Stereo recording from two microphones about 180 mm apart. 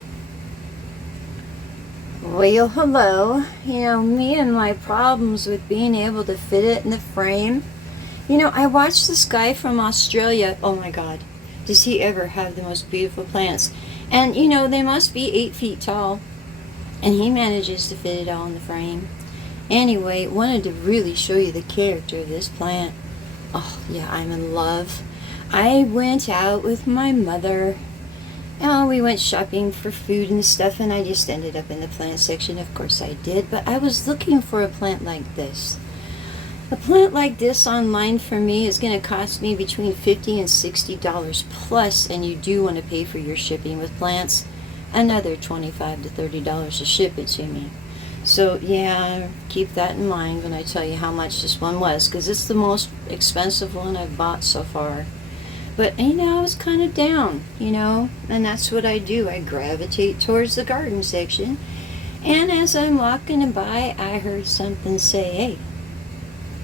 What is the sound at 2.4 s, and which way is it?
A child's voice, 20° left (ahead or behind).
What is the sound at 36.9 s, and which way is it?
Speech, 35° left (ahead or behind).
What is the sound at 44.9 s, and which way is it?
A woman's voice, 30° left (ahead or behind).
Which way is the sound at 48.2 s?
40° left (ahead or behind).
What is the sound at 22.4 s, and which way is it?
Speech, 30° left (ahead or behind).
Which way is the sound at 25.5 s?
35° left (ahead or behind).